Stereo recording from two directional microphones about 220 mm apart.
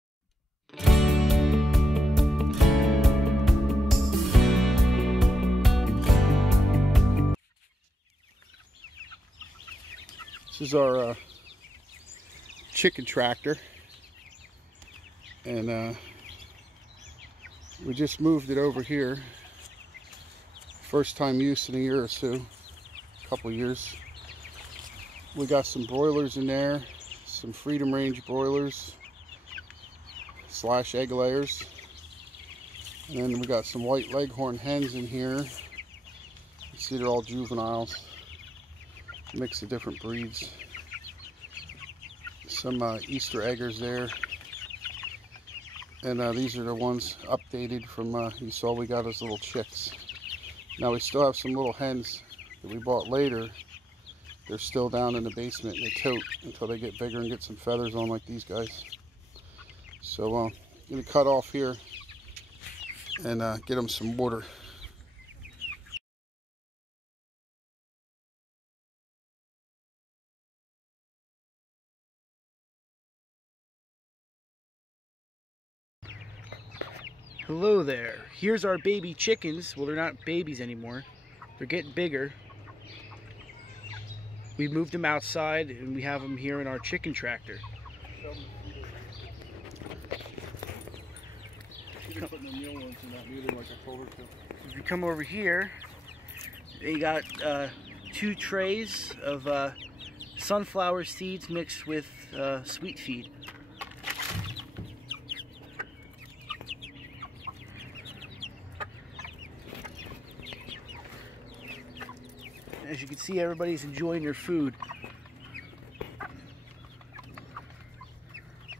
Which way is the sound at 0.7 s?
Centre (ahead or behind).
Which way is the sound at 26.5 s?
25° right (ahead or behind).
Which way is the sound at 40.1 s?
10° left (ahead or behind).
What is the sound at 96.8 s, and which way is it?
Speech, 5° right (ahead or behind).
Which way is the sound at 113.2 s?
5° right (ahead or behind).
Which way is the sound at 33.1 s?
20° right (ahead or behind).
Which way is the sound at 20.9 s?
5° right (ahead or behind).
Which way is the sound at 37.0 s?
25° right (ahead or behind).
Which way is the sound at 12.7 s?
10° right (ahead or behind).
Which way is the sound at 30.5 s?
10° right (ahead or behind).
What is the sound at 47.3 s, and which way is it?
Speech, 25° right (ahead or behind).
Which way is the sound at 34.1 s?
25° right (ahead or behind).